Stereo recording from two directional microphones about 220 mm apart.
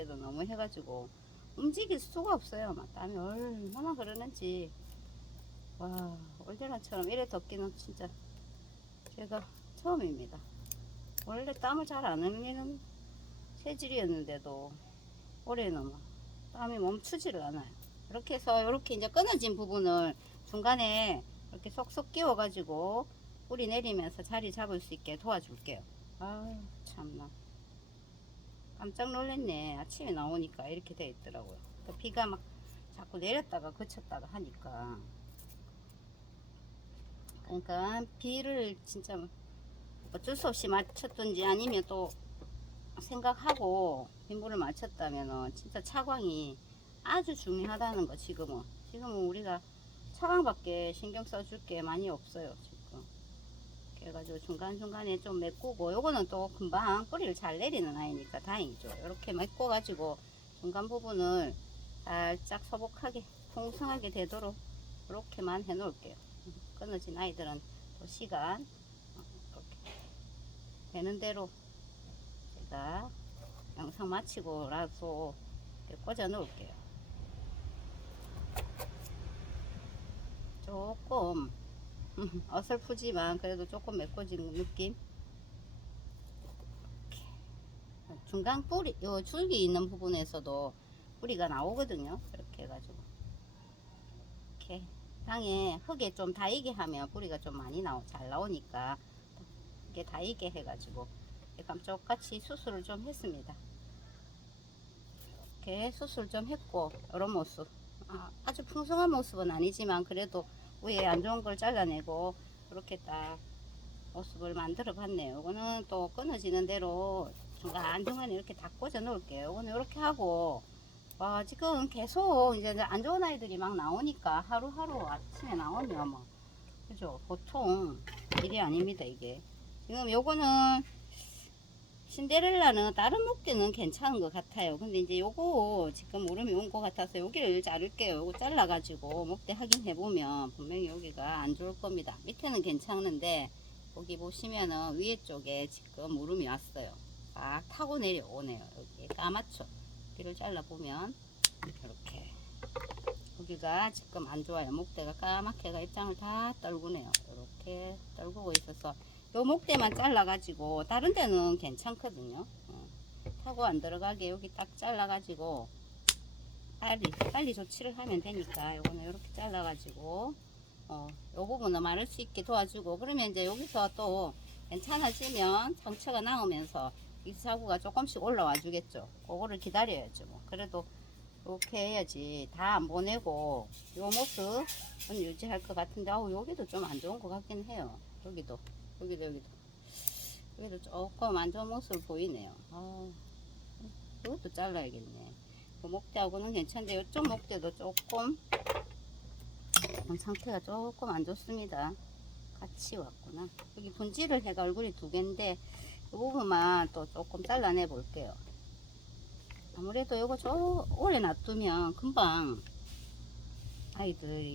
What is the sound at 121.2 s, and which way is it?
A woman's voice, 20° left (ahead or behind).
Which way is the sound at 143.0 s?
25° left (ahead or behind).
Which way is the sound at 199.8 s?
10° left (ahead or behind).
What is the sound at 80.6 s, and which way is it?
Speech, 20° left (ahead or behind).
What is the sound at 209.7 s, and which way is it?
Speech, 20° left (ahead or behind).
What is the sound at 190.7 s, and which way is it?
Speech, 25° left (ahead or behind).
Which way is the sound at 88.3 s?
15° left (ahead or behind).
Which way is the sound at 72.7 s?
20° left (ahead or behind).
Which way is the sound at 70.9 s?
20° left (ahead or behind).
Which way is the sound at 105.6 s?
20° left (ahead or behind).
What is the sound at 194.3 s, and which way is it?
Speech, 20° left (ahead or behind).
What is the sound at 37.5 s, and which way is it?
Speech, 15° left (ahead or behind).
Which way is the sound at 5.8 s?
10° left (ahead or behind).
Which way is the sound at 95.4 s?
20° left (ahead or behind).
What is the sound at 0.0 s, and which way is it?
Speech, 20° left (ahead or behind).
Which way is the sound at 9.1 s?
20° left (ahead or behind).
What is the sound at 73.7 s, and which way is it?
Speech, 20° left (ahead or behind).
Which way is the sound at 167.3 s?
25° left (ahead or behind).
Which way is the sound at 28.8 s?
20° left (ahead or behind).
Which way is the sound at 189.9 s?
25° left (ahead or behind).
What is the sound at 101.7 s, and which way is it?
Speech, 20° left (ahead or behind).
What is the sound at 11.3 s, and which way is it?
Speech, 20° left (ahead or behind).